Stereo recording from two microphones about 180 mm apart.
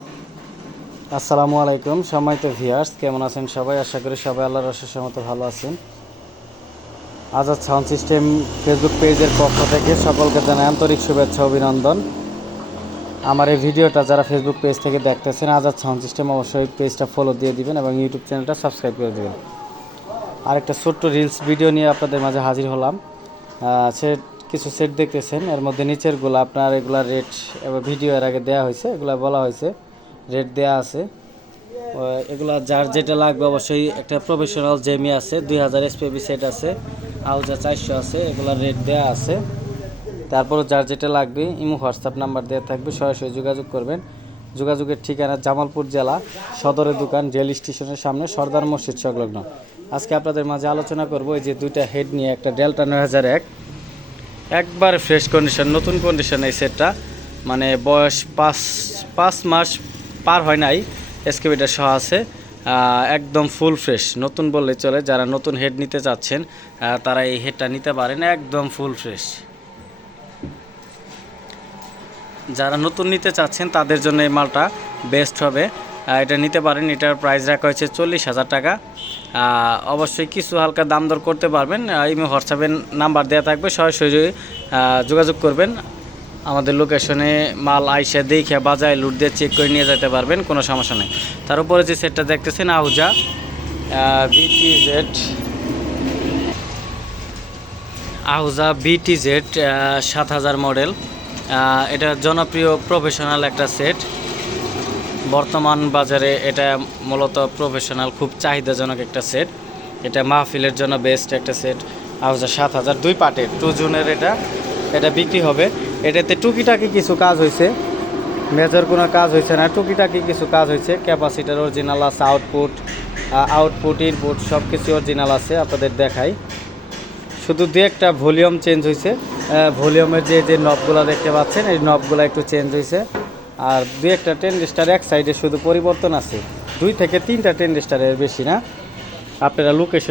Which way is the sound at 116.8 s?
15° left (ahead or behind).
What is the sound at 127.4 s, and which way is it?
Speech, centre (ahead or behind).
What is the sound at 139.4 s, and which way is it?
Speech, 10° right (ahead or behind).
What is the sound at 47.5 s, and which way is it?
Speech, 45° right (ahead or behind).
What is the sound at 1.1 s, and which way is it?
A man's voice, 20° right (ahead or behind).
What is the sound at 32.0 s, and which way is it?
Speech, 30° right (ahead or behind).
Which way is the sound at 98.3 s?
Centre (ahead or behind).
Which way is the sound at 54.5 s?
10° right (ahead or behind).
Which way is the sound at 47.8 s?
25° right (ahead or behind).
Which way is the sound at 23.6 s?
25° right (ahead or behind).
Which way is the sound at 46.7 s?
25° right (ahead or behind).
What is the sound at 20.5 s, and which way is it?
A man's voice, 30° right (ahead or behind).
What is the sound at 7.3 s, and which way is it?
A man's voice, 15° right (ahead or behind).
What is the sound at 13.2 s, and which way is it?
A man's voice, 20° right (ahead or behind).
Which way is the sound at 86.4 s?
20° right (ahead or behind).